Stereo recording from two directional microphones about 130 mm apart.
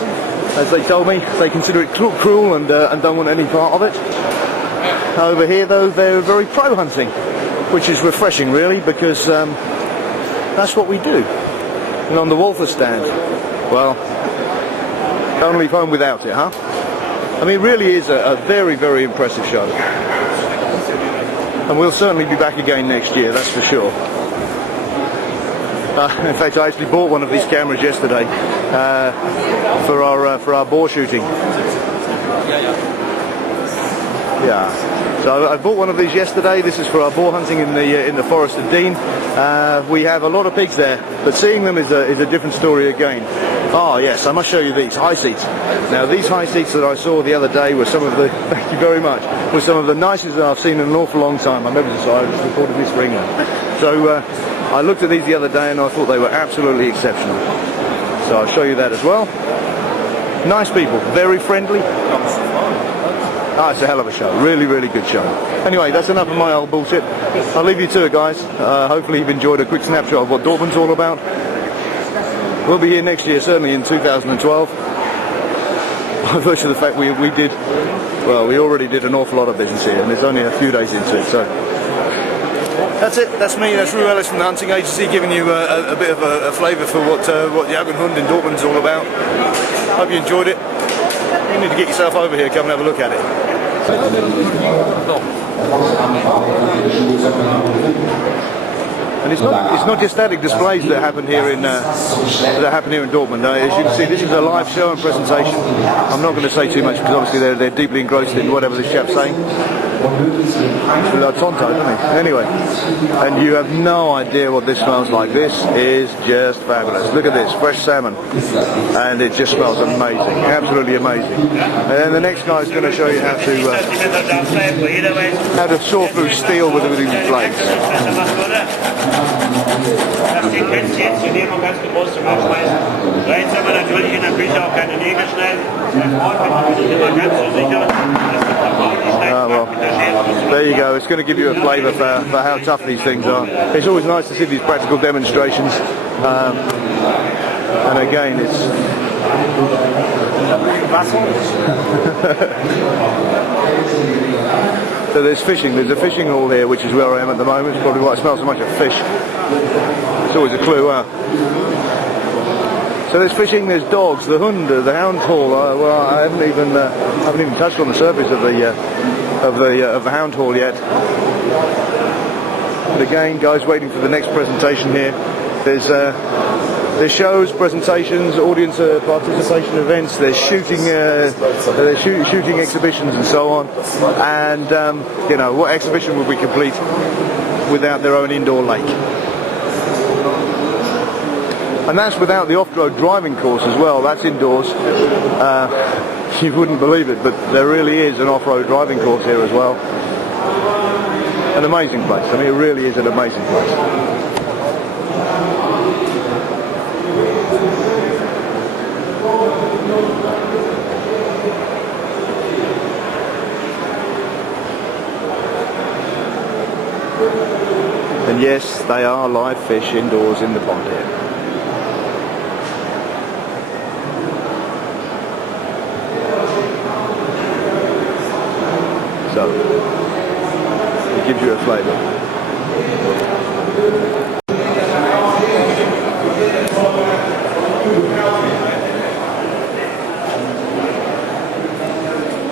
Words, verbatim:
As they told me, they consider it cruel and, uh, and don't want any part of it. Over here though, they're very pro-hunting, which is refreshing really, because um, that's what we do. And on the Waltherstand, well, don't leave home without it, huh? I mean, it really is a, a very, very impressive show. And we'll certainly be back again next year, that's for sure. Uh, in fact, I actually bought one of these cameras yesterday uh, for our uh, for our boar shooting. Yeah. So I bought one of these yesterday. This is for our boar hunting in the uh, in the Forest of Dean. Uh, we have a lot of pigs there, but seeing them is a is a different story again. Ah, yes, I must show you these high seats. Now, these high seats that I saw the other day were some of the thank you very much were some of the nicest that I've seen in an awful long time. I'm ever so sorry, I just recorded this for England. So uh, I looked at these the other day and I thought they were absolutely exceptional. So I'll show you that as well. Nice people, very friendly. Ah, it's a hell of a show. Really, really good show. Anyway, that's enough of my old bullshit. I'll leave you to it, guys. Uh, hopefully you've enjoyed a quick snapshot of what Dortmund's all about. We'll be here next year, certainly in two thousand twelve. By virtue of the fact we, we did, well, we already did an awful lot of business here, and there's only a few days into it, so. That's it, that's me, that's Rue Ellis from the Hunting Agency, giving you a, a, a bit of a, a flavour for what uh, what Jagenhund in Dortmund's all about. Hope you enjoyed it. You need to get yourself over here, come and have a look at it. And it's not it's not just static displays that happen here in uh, that happen here in Dortmund. Uh, as you can see, this is a live show and presentation. I'm not going to say too much because obviously they're they're deeply engrossed in whatever this chap's saying. Without Tonto, doesn't he? Anyway, and you have no idea what this smells like. This is just fabulous. Look at this, fresh salmon, and it just smells amazing, absolutely amazing. And then the next guy is going to show you how to uh, how to saw through steel with these blades. Oh, well. There you go, it's going to give you a flavour for, for how tough these things are. It's always nice to see these practical demonstrations, um, and again it's... So there's fishing, there's a fishing hall here, which is where I am at the moment. It's probably why it smells so much of fish. It's always a clue, huh? So there's fishing, there's dogs, the Hund, the Hound Hall. Uh, well, I haven't even uh, haven't even touched on the surface of the uh, of the uh, of the Hound Hall yet. But again, guys, waiting for the next presentation here. There's uh, there's shows, presentations, audience uh, participation events. There's shooting, uh, there's shoot, shooting exhibitions and so on. And um, you know, what exhibition would we complete without their own indoor lake? And that's without the off-road driving course as well. That's indoors. Uh, you wouldn't believe it, but there really is an off-road driving course here as well. An amazing place. I mean, it really is an amazing place. And yes, they are live fish indoors in the pond here. So, it gives you a flavour.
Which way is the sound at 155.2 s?
15° left (ahead or behind).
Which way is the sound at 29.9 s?
35° left (ahead or behind).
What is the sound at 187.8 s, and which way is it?
Speech, 15° left (ahead or behind).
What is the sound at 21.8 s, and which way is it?
Speech, 15° left (ahead or behind).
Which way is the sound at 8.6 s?
15° left (ahead or behind).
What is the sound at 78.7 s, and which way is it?
Speech, 40° left (ahead or behind).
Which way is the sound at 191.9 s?
15° left (ahead or behind).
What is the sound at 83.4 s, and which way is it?
A man's voice, centre (ahead or behind).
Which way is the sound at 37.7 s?
15° left (ahead or behind).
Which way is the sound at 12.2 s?
15° left (ahead or behind).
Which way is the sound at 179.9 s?
15° left (ahead or behind).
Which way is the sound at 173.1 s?
30° left (ahead or behind).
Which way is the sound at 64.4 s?
30° left (ahead or behind).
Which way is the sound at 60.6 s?
15° left (ahead or behind).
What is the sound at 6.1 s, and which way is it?
Speech, 40° left (ahead or behind).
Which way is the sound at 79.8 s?
15° left (ahead or behind).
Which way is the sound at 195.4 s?
30° left (ahead or behind).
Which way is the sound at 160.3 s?
15° left (ahead or behind).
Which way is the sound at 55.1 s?
15° left (ahead or behind).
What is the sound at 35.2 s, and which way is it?
Speech, 15° left (ahead or behind).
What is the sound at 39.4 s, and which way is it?
Speech, 40° left (ahead or behind).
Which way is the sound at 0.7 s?
15° left (ahead or behind).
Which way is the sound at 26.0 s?
20° left (ahead or behind).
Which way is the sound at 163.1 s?
15° left (ahead or behind).